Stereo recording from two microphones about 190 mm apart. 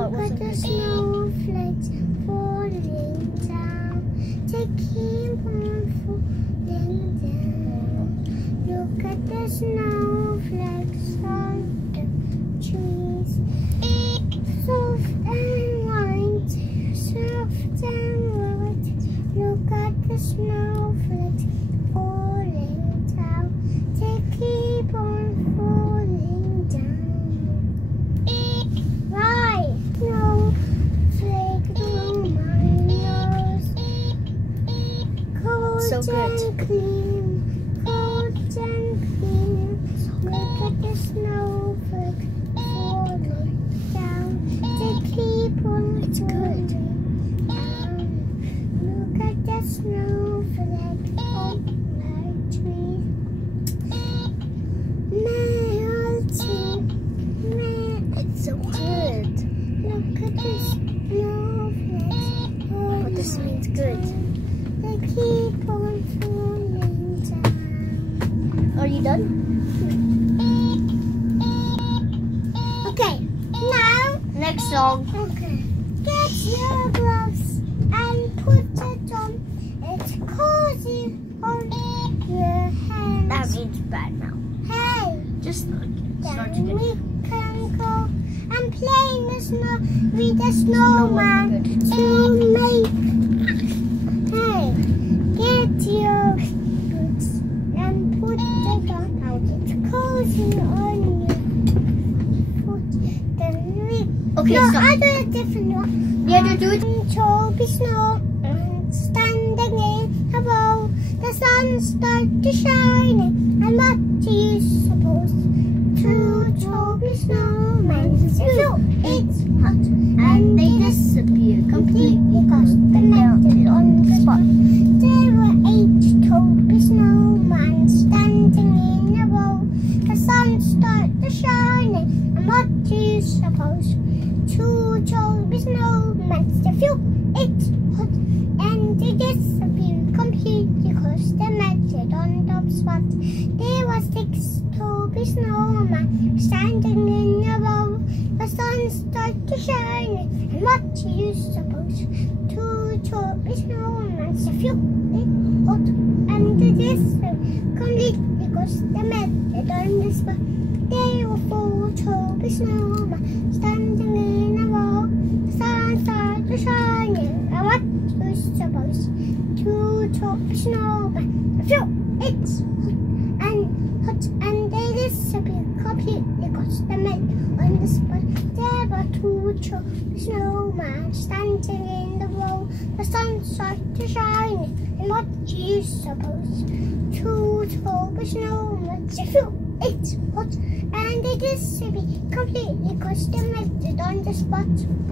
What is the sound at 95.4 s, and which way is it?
Child singing, 25° left (ahead or behind).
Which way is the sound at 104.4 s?
Centre (ahead or behind).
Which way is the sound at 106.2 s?
5° right (ahead or behind).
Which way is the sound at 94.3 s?
10° left (ahead or behind).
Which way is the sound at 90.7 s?
10° left (ahead or behind).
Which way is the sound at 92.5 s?
15° left (ahead or behind).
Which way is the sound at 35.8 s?
15° right (ahead or behind).